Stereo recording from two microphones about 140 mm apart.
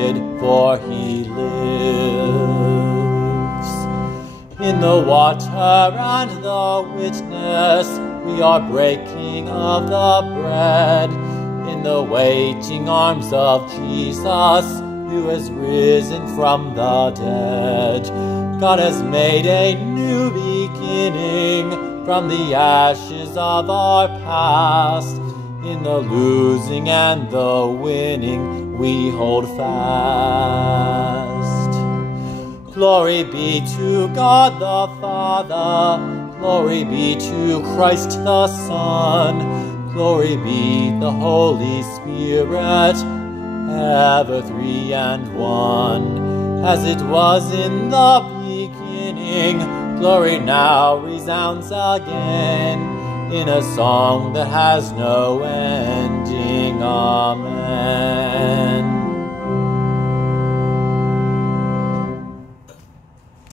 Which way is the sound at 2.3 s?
20° right (ahead or behind).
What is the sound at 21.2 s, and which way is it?
Music, 25° left (ahead or behind).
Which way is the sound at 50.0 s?
20° left (ahead or behind).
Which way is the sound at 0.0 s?
25° left (ahead or behind).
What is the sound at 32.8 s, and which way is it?
Music, 25° left (ahead or behind).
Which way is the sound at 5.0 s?
25° left (ahead or behind).